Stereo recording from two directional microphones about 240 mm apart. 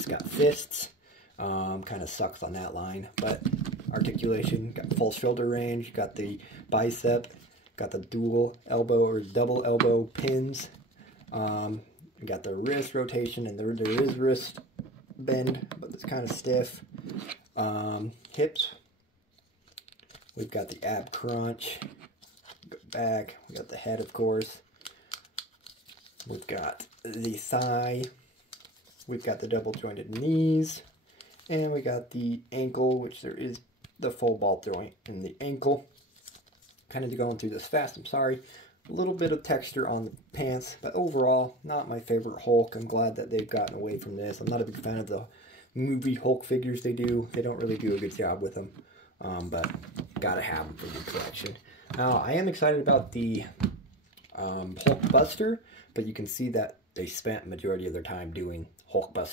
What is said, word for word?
It's got fists, um, kind of sucks on that line, but articulation, got full shoulder range, got the bicep, got the dual elbow or double elbow pins, um, got the wrist rotation, and there, there is wrist bend, but it's kind of stiff. Um, hips, we've got the ab crunch, go back, we got the head, of course, we've got the thigh, we've got the double jointed knees, and we got the ankle, which there is the full ball joint in the ankle. Kind of going through this fast, I'm sorry. A little bit of texture on the pants, but overall, not my favorite Hulk. I'm glad that they've gotten away from this. I'm not a big fan of the movie Hulk figures they do. They don't really do a good job with them, um, but gotta have them for the collection. Now, I am excited about the um, Hulk Buster, but you can see that they spent a majority of their time doing Hulk Buster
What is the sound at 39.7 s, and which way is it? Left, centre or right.
Speech, left.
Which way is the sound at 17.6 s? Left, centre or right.
Left.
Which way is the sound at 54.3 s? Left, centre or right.
Left.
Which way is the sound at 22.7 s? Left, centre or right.
Left.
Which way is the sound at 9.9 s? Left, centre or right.
Left.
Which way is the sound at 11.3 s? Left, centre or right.
Left.